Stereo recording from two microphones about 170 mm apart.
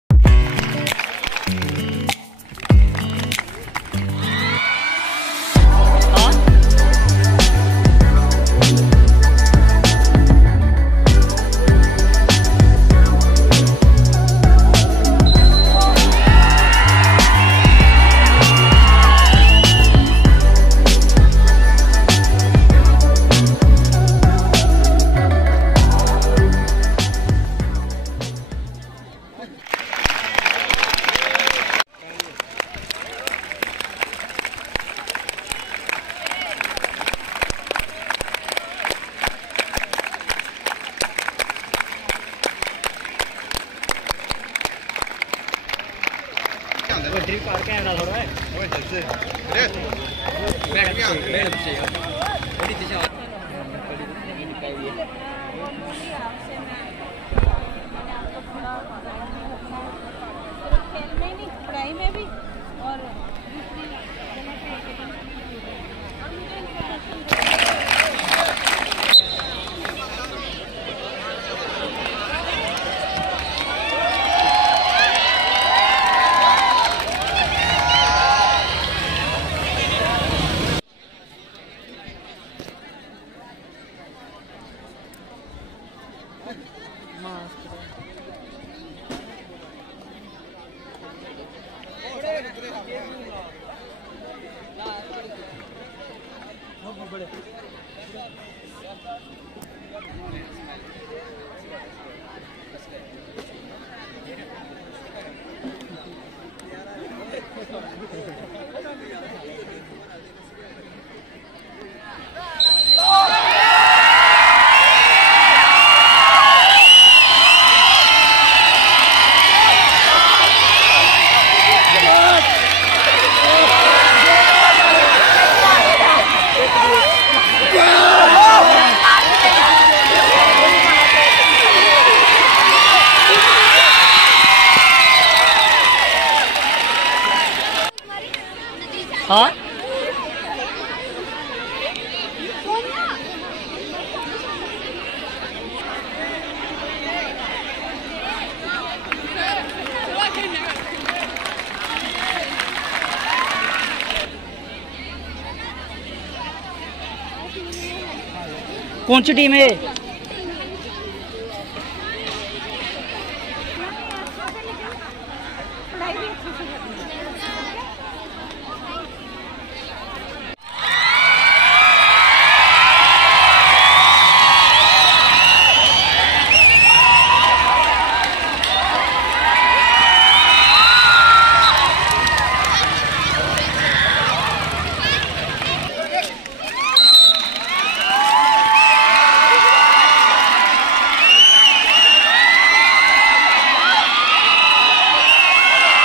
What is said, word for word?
Drip और camera थोड़ा है ओए जल्दी रेस्ट बैठ गया बैठ से बड़ी दिशा खेल में नहीं पढ़ाई में भी और हाँ कौन सी टीम है?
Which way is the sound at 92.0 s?
60° right (ahead or behind).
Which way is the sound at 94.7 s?
35° right (ahead or behind).